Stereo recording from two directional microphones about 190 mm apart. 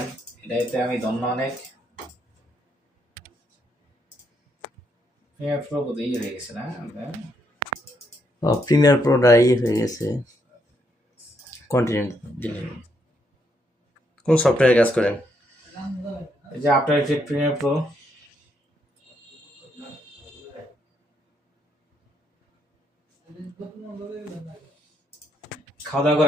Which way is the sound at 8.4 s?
20° left (ahead or behind).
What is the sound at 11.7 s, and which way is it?
Speech, 15° left (ahead or behind).